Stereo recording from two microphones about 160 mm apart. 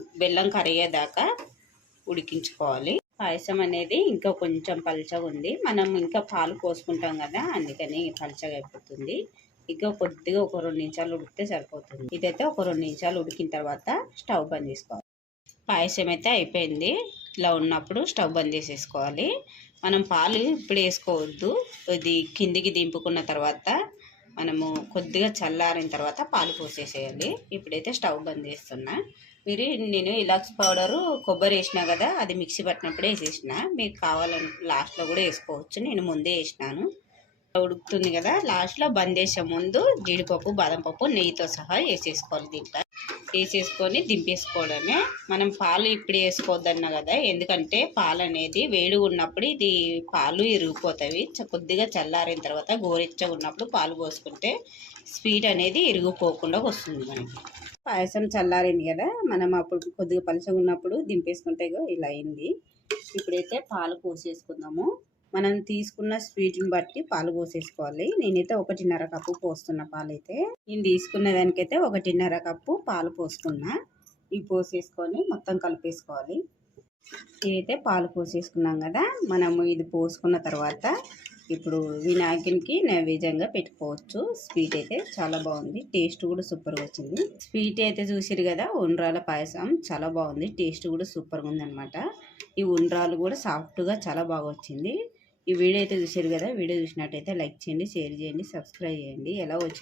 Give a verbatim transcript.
బెల్లం కరిగేదాకా ఉడికించుకోవాలి. పాయసం అనేది ఇంకా కొంచెం పల్చగా ఉంది, మనం ఇంకా పాలు పోసుకుంటాం కదా అందుకని పల్చగా అయిపోతుంది. ఇంకా కొద్దిగా ఒక రెండు నిమిషాలు ఉడికితే సరిపోతుంది. ఇదైతే ఒక రెండు నిమిషాలు ఉడికిన తర్వాత స్టవ్ బంద్ చేసుకోవాలి. పాయసం అయితే అయిపోయింది. ఇలా ఉన్నప్పుడు స్టవ్ బంద్ చేసేసుకోవాలి. మనం పాలు ఇప్పుడు వేసుకోవద్దు, ఇది కిందికి దింపుకున్న తర్వాత మనము కొద్దిగా చల్లారిన తర్వాత పాలు పోసేసేయాలి. ఇప్పుడైతే స్టవ్ బంద్ చేస్తున్నా. మీరు నేను ఇలాచి పౌడరు కొబ్బరి వేసినా కదా, అది మిక్సీ పట్టినప్పుడే వేసేసిన, మీకు కావాలని లాస్ట్లో కూడా వేసుకోవచ్చు. నేను ముందే వేసినాను. ఉడుకుతుంది కదా, లాస్ట్లో బంద్ చేసే ముందు జీడిపప్పు బాదం పప్పు నెయ్యితో సహా వేసేసుకోవాలి. దీంట్లో వేసేసుకొని దింపేసుకోవడమే. మనం పాలు ఇప్పుడు వేసుకోవద్దన్నా కదా, ఎందుకంటే పాలు అనేది వేడిగా ఉన్నప్పుడు ఇది పాలు ఇరిగిపోతాయి. కొద్దిగా చల్లారిన తర్వాత గోరెచ్చగా ఉన్నప్పుడు పాలు పోసుకుంటే స్వీట్ అనేది ఇరిగిపోకుండా వస్తుంది మనకి. పాయసం చల్లారింది కదా, మనం అప్పుడు కొద్దిగా పలుచగా ఉన్నప్పుడు దింపేసుకుంటే ఇలా అయింది. ఇప్పుడైతే పాలు పోసేసుకుందాము. మనం తీసుకున్న స్వీట్ని బట్టి పాలు పోసేసుకోవాలి. నేనైతే ఒకటిన్నర కప్పు పోస్తున్న పాలైతే, నేను తీసుకున్న దానికైతే ఒకటిన్నర కప్పు పాలు పోసుకున్నా. ఇవి పోసేసుకొని మొత్తం కలిపేసుకోవాలి. ఇదైతే పాలు పోసేసుకున్నాం కదా, మనము ఇది పోసుకున్న తర్వాత ఇప్పుడు వినాయకునికి నైవేద్యంగా పెట్టుకోవచ్చు. స్వీట్ అయితే చాలా బాగుంది, టేస్ట్ కూడా సూపర్గా వచ్చింది. స్వీట్ అయితే చూసిరు కదా, ఉండ్రాల పాయసం చాలా బాగుంది, టేస్ట్ కూడా సూపర్గా ఉంది అనమాట. ఈ ఉండ్రాలు కూడా సాఫ్ట్గా చాలా బాగా వచ్చింది. ఈ వీడియో అయితే చూసారు కదా, వీడియో చూసినట్టయితే లైక్ చేయండి, షేర్ చేయండి, సబ్స్క్రైబ్ చేయండి. ఎలా వచ్చింది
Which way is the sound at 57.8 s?
30° left (ahead or behind).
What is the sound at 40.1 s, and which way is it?
A woman's voice, 45° left (ahead or behind).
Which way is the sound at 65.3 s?
25° left (ahead or behind).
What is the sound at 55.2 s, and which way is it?
A woman's voice, 50° left (ahead or behind).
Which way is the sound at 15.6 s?
50° left (ahead or behind).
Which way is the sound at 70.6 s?
35° left (ahead or behind).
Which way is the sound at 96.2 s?
25° left (ahead or behind).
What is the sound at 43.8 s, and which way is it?
A woman's voice, 40° left (ahead or behind).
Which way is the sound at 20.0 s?
50° left (ahead or behind).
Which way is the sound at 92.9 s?
20° left (ahead or behind).